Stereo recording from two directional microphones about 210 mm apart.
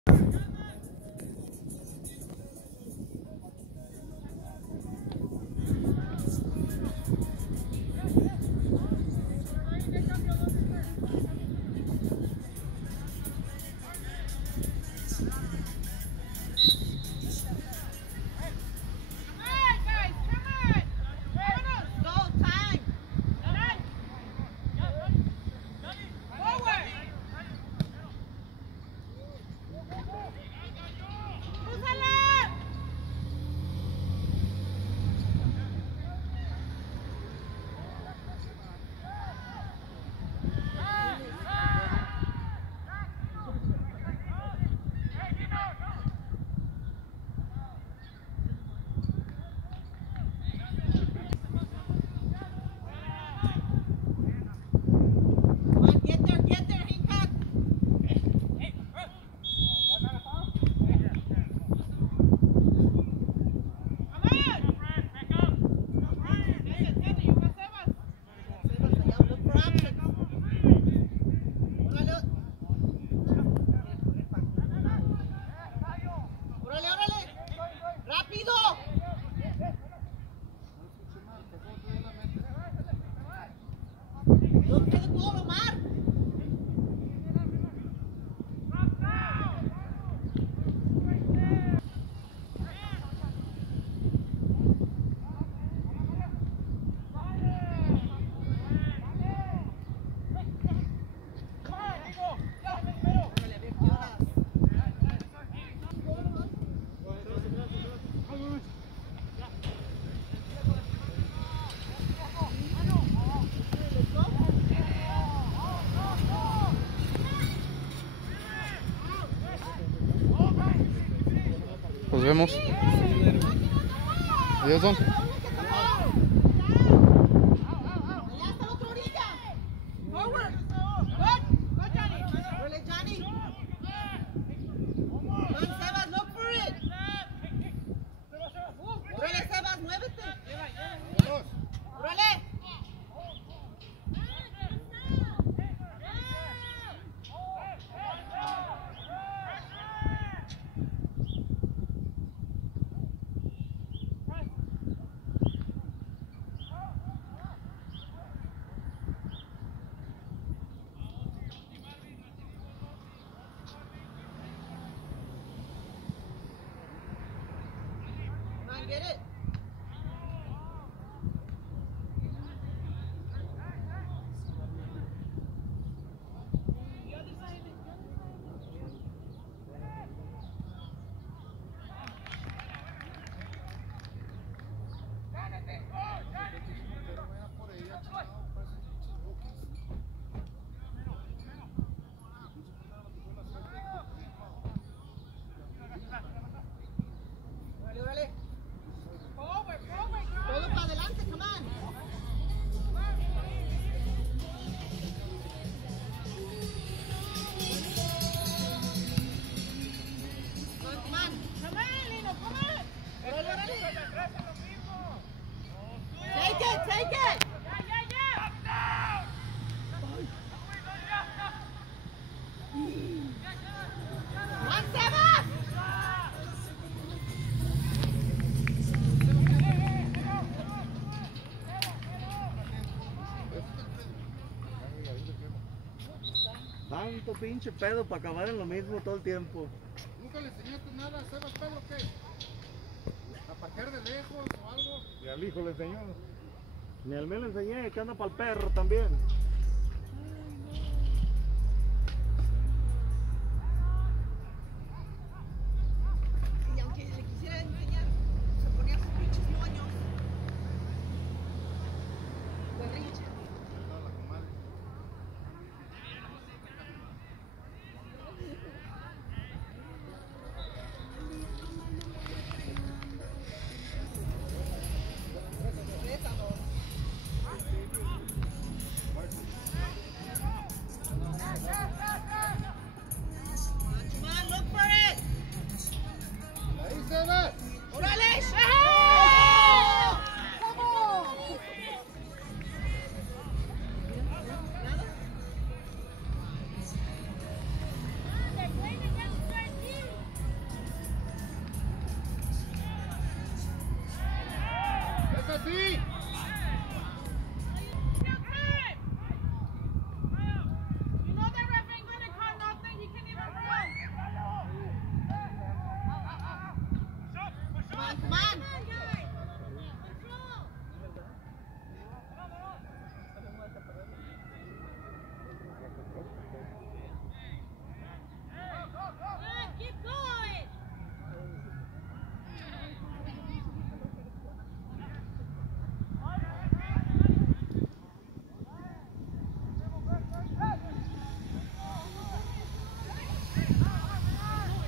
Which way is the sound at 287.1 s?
25° right (ahead or behind).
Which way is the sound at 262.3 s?
35° left (ahead or behind).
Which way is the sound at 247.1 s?
25° left (ahead or behind).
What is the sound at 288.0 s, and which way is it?
Crowd, 15° right (ahead or behind).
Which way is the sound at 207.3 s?
40° right (ahead or behind).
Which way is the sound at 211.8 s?
30° right (ahead or behind).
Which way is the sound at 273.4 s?
15° left (ahead or behind).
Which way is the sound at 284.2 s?
30° right (ahead or behind).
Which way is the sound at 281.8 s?
20° right (ahead or behind).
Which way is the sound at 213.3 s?
20° right (ahead or behind).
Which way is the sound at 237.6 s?
35° left (ahead or behind).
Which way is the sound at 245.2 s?
30° left (ahead or behind).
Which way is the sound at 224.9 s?
25° right (ahead or behind).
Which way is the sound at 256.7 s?
50° right (ahead or behind).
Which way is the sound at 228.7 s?
5° right (ahead or behind).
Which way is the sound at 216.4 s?
15° right (ahead or behind).